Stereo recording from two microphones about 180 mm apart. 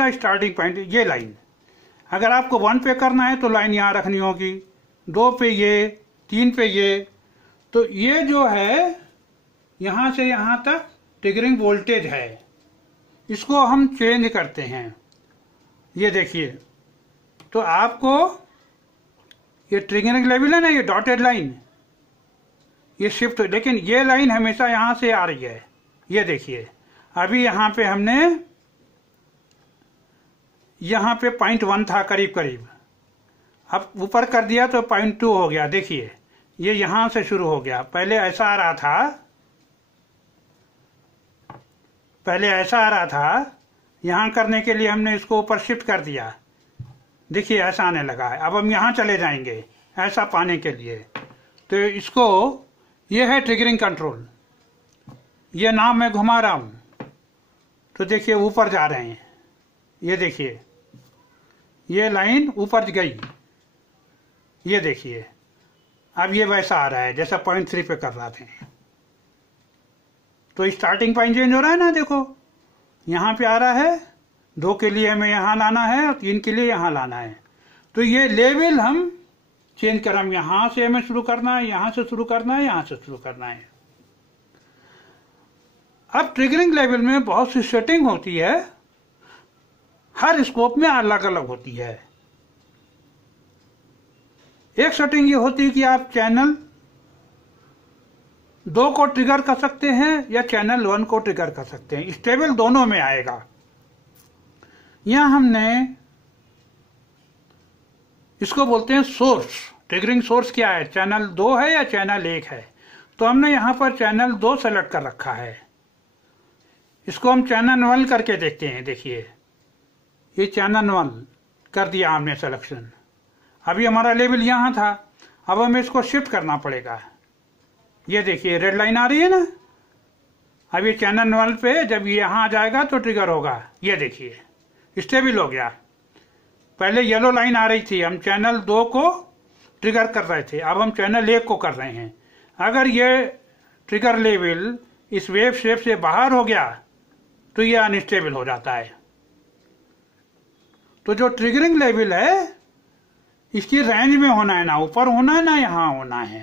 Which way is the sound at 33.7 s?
15° left (ahead or behind).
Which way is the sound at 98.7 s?
10° left (ahead or behind).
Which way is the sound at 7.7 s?
25° left (ahead or behind).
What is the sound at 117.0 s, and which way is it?
Speech, 10° left (ahead or behind).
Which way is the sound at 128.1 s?
15° left (ahead or behind).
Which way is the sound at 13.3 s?
20° left (ahead or behind).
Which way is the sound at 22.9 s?
10° left (ahead or behind).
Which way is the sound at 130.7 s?
10° left (ahead or behind).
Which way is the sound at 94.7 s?
10° left (ahead or behind).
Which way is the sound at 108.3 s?
15° left (ahead or behind).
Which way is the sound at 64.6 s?
20° left (ahead or behind).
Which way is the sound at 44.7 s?
15° left (ahead or behind).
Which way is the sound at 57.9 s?
20° left (ahead or behind).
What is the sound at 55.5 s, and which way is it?
A man's voice, 10° left (ahead or behind).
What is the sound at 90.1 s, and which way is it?
Speech, 10° left (ahead or behind).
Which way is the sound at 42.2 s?
10° left (ahead or behind).